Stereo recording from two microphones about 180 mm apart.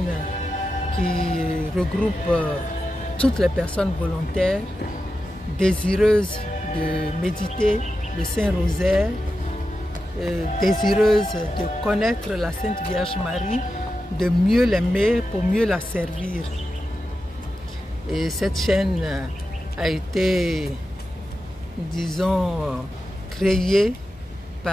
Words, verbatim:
qui regroupe toutes les personnes volontaires désireuses de méditer le Saint-Rosaire, euh, désireuses de connaître la Sainte Vierge Marie, de mieux l'aimer pour mieux la servir. Et cette chaîne a été, disons, créée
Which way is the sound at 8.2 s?
5° left (ahead or behind).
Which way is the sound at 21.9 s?
Centre (ahead or behind).